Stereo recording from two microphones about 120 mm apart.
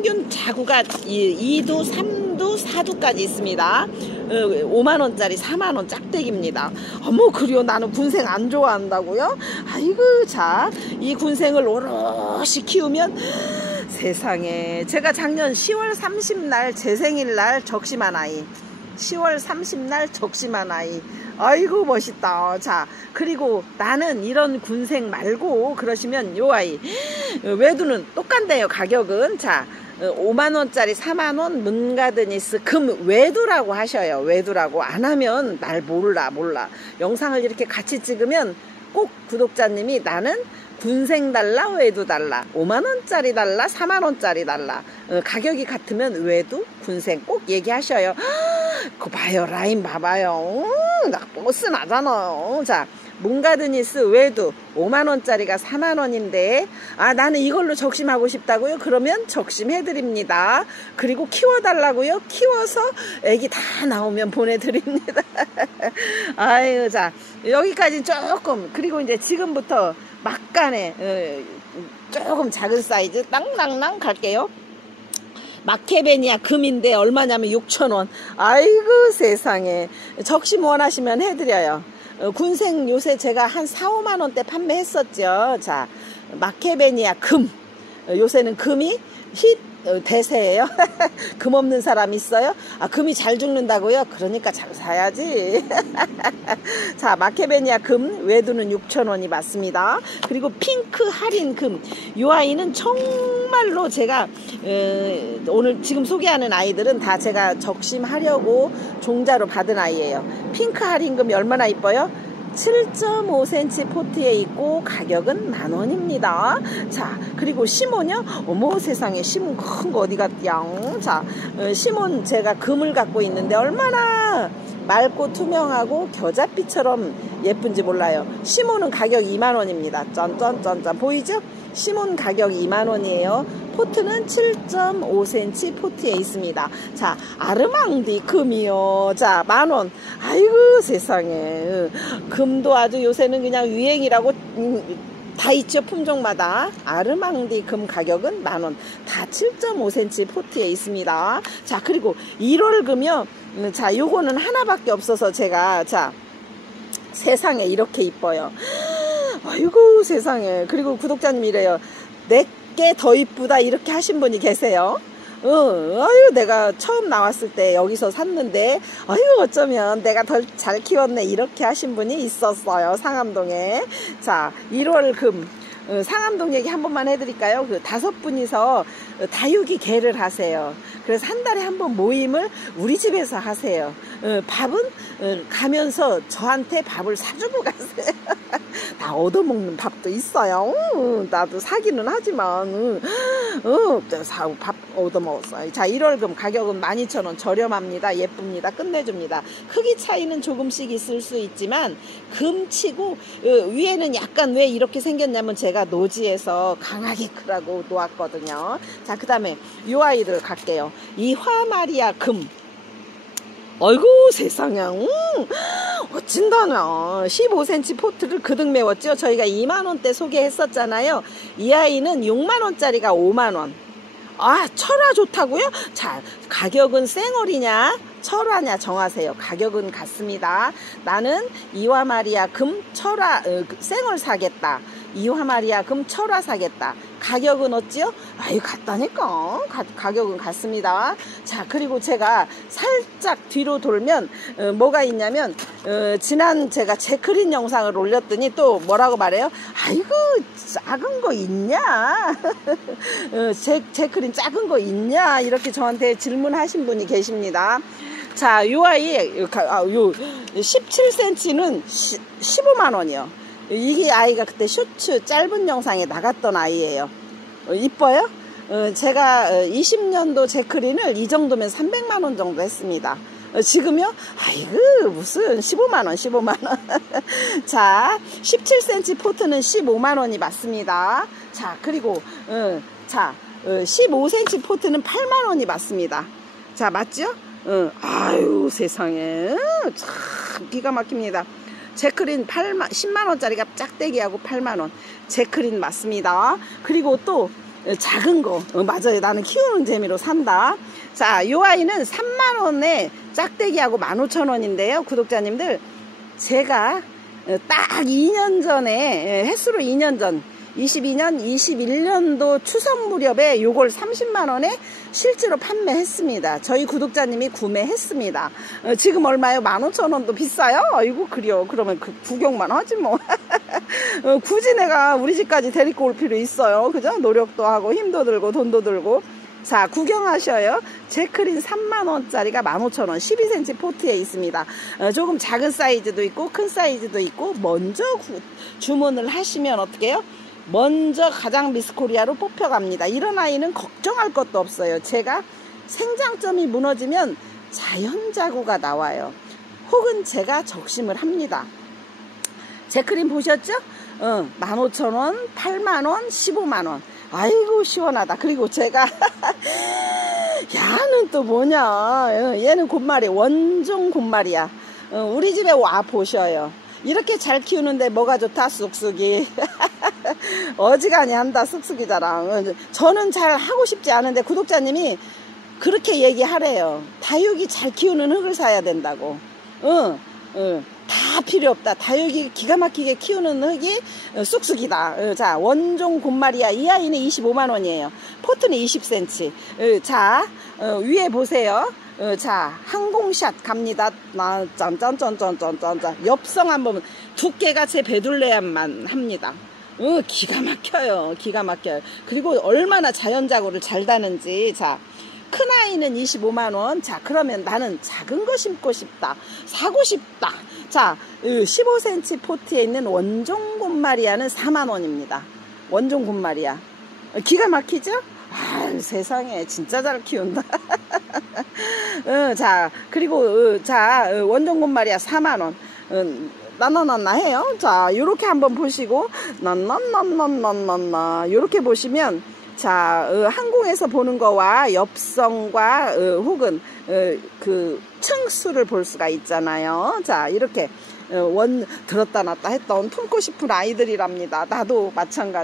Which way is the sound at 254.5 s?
20° left (ahead or behind).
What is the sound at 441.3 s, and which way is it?
Speech, 30° left (ahead or behind).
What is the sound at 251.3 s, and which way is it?
Speech, 20° left (ahead or behind).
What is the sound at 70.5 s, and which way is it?
Speech, 10° right (ahead or behind).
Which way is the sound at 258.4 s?
5° left (ahead or behind).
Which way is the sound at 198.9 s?
40° left (ahead or behind).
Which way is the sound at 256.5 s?
25° right (ahead or behind).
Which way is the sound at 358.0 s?
25° left (ahead or behind).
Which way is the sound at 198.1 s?
30° left (ahead or behind).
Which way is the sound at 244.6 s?
30° left (ahead or behind).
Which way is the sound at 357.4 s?
35° left (ahead or behind).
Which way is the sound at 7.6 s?
35° left (ahead or behind).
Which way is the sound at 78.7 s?
10° left (ahead or behind).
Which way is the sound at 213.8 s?
45° left (ahead or behind).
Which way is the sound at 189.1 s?
25° left (ahead or behind).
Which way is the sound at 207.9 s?
20° left (ahead or behind).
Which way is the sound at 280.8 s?
10° left (ahead or behind).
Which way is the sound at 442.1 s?
10° left (ahead or behind).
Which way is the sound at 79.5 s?
30° left (ahead or behind).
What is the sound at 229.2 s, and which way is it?
A woman's voice, 35° left (ahead or behind).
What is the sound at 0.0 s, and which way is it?
Speech, 65° left (ahead or behind).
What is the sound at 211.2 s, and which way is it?
Speech, 50° left (ahead or behind).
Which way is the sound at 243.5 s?
40° right (ahead or behind).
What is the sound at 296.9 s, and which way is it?
Speech, 30° left (ahead or behind).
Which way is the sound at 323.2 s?
30° left (ahead or behind).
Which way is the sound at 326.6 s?
10° left (ahead or behind).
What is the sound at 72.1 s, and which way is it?
A woman's voice, 10° left (ahead or behind).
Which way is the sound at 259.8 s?
35° left (ahead or behind).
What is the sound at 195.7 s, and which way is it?
Speech, 30° left (ahead or behind).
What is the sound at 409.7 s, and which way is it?
A woman's voice, 40° left (ahead or behind).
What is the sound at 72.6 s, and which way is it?
A woman's voice, 35° left (ahead or behind).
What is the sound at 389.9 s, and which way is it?
Speech, 25° left (ahead or behind).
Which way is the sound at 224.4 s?
35° left (ahead or behind).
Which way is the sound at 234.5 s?
20° left (ahead or behind).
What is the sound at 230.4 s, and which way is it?
Speech, 10° left (ahead or behind).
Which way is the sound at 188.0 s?
10° left (ahead or behind).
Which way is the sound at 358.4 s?
40° left (ahead or behind).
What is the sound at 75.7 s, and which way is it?
Speech, 50° left (ahead or behind).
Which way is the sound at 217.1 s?
35° left (ahead or behind).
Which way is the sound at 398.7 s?
45° left (ahead or behind).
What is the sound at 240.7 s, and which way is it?
Speech, 40° left (ahead or behind).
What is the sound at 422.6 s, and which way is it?
A woman's voice, 10° left (ahead or behind).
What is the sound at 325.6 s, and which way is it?
A woman's voice, 25° left (ahead or behind).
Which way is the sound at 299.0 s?
35° left (ahead or behind).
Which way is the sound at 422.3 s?
30° left (ahead or behind).